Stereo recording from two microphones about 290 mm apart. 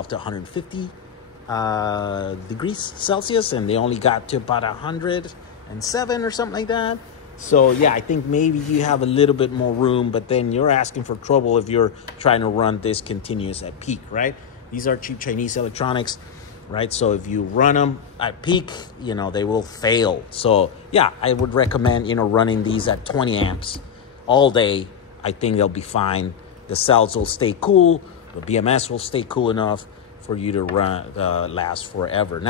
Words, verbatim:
up to one hundred fifty uh, degrees Celsius, and they only got to about one hundred seven or something like that. So yeah, I think maybe you have a little bit more room, but then you're asking for trouble if you're trying to run this continuous at peak, right? These are cheap Chinese electronics, right? So if you run them at peak, you know, they will fail. So yeah, I would recommend, you know, running these at twenty amps all day. I think they'll be fine. The cells will stay cool. The B M S will stay cool enough for you to run, uh, last forever. Now,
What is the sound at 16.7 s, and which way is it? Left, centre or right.
A man's voice, left.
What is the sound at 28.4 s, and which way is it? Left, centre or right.
A man's voice, left.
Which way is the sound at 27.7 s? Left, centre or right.
Left.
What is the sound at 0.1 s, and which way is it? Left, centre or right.
Speech, centre.